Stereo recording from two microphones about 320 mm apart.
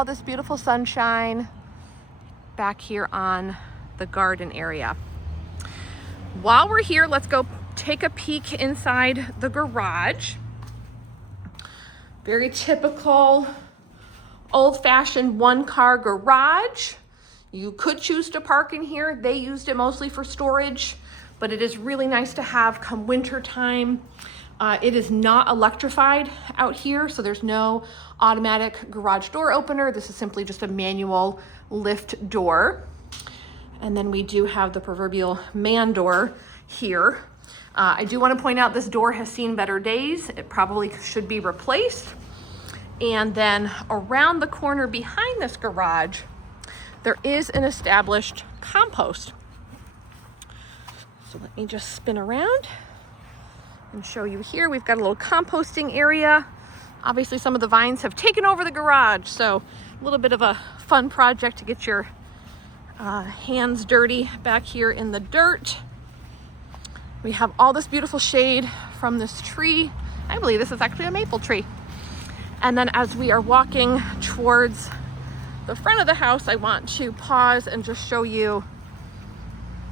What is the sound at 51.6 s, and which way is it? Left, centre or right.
Speech, centre.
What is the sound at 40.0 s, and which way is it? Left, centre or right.
A woman's voice, centre.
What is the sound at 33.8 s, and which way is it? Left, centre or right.
A woman's voice, centre.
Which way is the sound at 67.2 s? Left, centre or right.
Centre.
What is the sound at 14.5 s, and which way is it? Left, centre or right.
A woman's voice, centre.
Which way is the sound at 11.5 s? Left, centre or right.
Centre.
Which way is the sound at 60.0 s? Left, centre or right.
Right.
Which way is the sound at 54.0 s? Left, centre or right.
Centre.